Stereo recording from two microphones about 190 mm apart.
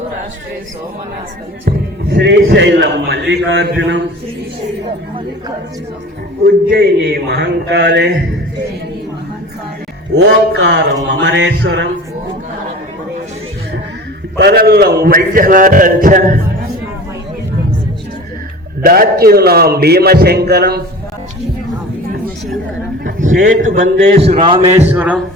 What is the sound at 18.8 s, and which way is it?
A man's voice, 50° right (ahead or behind).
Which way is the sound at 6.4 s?
55° right (ahead or behind).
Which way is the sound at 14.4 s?
60° right (ahead or behind).